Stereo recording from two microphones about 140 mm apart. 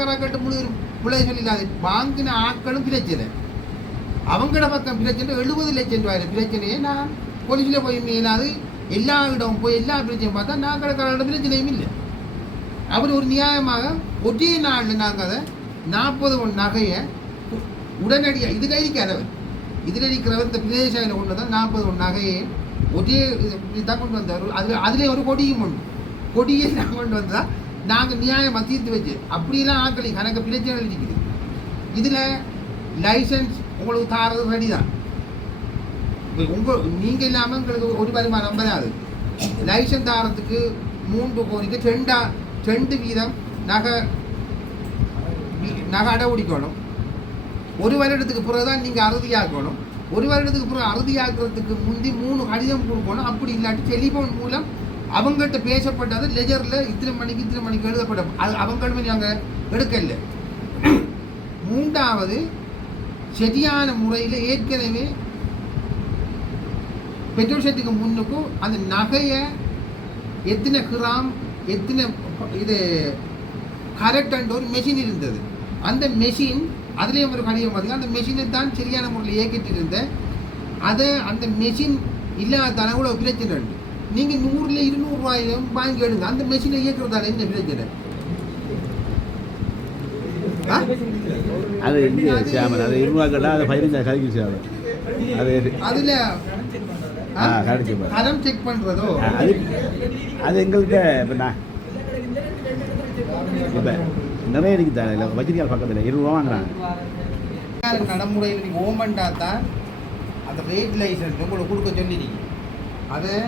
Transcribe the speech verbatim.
கட்டு முழு பிள்ளை சொல்லிடாது வாங்கின ஆட்களும் பிரச்சனை அவங்களோட பக்கம் பிரச்சனை எழுபது லட்சம் ரூபாய் பிரச்சனையே நான் போலீஸில் போய் மேலாது எல்லா இடமும் போய் எல்லா பிரச்சனையும் பார்த்தா நாங்கள் கடற்கரை பிரச்சனையும் இல்லை. அவர் ஒரு நியாயமாக ஒரே நாளில் நாங்கள் அதை நாற்பது நகையை உடனடியாக இதில் இருக்கிறவர் இதில் இருக்கிறவர் இந்த பிரதேசத்தில் கொண்டு வந்தால் நாற்பது ஒன்று நகையை ஒரே தான் கொண்டு வந்தவர். அதில் அதிலே ஒரு கொடியும் உண்டு கொடியை நான் கொண்டு வந்தால் நாங்கள் நியாயமாக தீர்த்து வச்சு அப்படிலாம் ஆக்களி கணக்கு பிரச்சனை இருக்குது. இதில் லைசன்ஸ் உங்களுக்கு தாரது ரெடி தான். இப்போ உங்கள் நீங்கள் இல்லாமல் எங்களுக்கு ஒரு வருமானம் வராது. லைசன்ஸ் தாரத்துக்கு மூன்று கோரிக்கை ரெண்டா ரெண்டு வீதம் நகை நகை அடை பிடிக்கணும். ஒரு வருடத்துக்கு பிறகு தான் நீங்கள் அறுதியாக்கணும். ஒரு வருடத்துக்கு பிறகு அறுதியாக்குறதுக்கு முந்தி மூணு கடிதம் கொடுக்கணும். அப்படி இல்லாட்டி டெலிஃபோன் மூலம் அவங்கள்ட்ட பேசப்பட்டது லெஜரில் இத்தனை மணிக்கு இத்தனை மணிக்கு எழுதப்படும். அது அவங்களுமே நாங்கள் எடுக்கல. மூன்றாவது சரியான முறையில் ஏற்கனவே பெட்ரோல் ஷெட்டுக்கு முன்னுக்கும் அந்த நகையை எத்தனை கிராம் எத்தனை இது கரெக்டான ஒரு மெஷின் இருந்தது. அந்த மெஷின் அதுலேயும் ஒரு கடிதம் பார்த்தீங்கன்னா அந்த மெஷினை தான் சரியான முறையில் இயக்கிட்டு இருந்தேன். அதை அந்த மெஷின் இல்லாதான கூட பிரச்சனை உண்டு. நீங்கள் நூறில் இருநூறுவாயிலும் வாங்கி எடுங்க. அந்த மெஷினை இயக்குறதால என்ன பிரச்சனை? அது அது இருநூறுவாக்கெல்லாம் அதை பதினஞ்சா கழிக்கு சேவன் அது அதில் தரம் செக் பண்ணுறதோ அது அது எங்கள்கிட்ட இப்போ நான் இப்போ நிறைய இருக்குது தான் இல்லை வச்சிருக்கால் பக்கத்தில் இருபது ரூபா வாங்குறாங்க. நடைமுறையில் நீங்கள் ஓமண்டா தான் அந்த ரேட் லைசன்ஸ் உங்களுக்கு கொடுக்க சொல்லிடுங்க. அதை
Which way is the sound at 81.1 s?
10° left (ahead or behind).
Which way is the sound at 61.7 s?
5° left (ahead or behind).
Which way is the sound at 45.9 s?
5° left (ahead or behind).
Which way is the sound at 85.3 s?
Centre (ahead or behind).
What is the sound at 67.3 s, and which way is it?
A woman's voice, 10° left (ahead or behind).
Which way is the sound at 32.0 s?
5° left (ahead or behind).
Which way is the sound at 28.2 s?
10° left (ahead or behind).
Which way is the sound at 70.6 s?
5° left (ahead or behind).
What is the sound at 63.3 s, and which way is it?
A man's voice, 5° left (ahead or behind).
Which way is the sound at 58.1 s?
5° left (ahead or behind).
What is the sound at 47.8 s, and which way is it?
A man's voice, 5° left (ahead or behind).